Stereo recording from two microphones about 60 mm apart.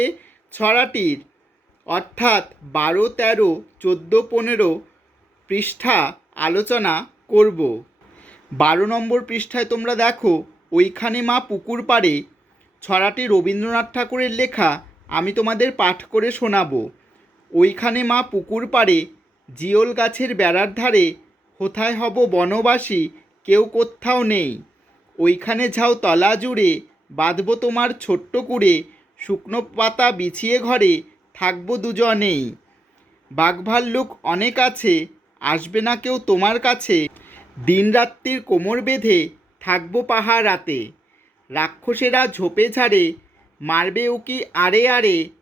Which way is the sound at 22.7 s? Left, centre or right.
Left.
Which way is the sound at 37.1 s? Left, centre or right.
Left.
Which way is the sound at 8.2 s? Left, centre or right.
Left.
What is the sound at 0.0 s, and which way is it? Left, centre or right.
Speech, left.